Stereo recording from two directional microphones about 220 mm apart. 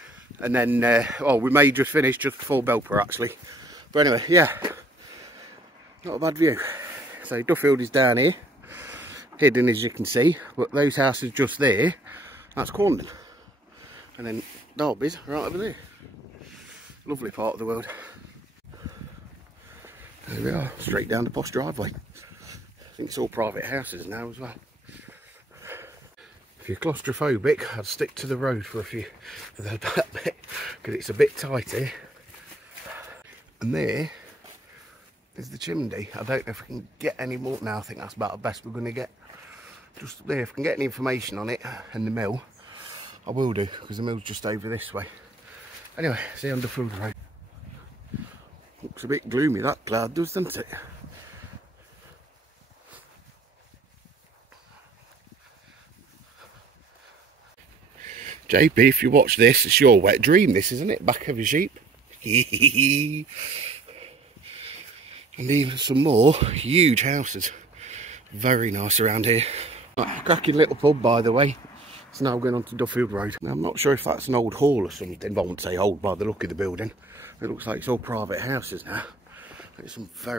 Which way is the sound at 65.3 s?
30° right (ahead or behind).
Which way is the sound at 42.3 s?
20° right (ahead or behind).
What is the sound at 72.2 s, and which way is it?
Speech, 15° right (ahead or behind).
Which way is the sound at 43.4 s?
20° right (ahead or behind).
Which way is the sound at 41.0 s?
15° right (ahead or behind).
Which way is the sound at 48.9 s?
10° right (ahead or behind).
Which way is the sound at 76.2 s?
Centre (ahead or behind).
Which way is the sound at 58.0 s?
35° right (ahead or behind).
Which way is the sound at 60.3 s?
35° right (ahead or behind).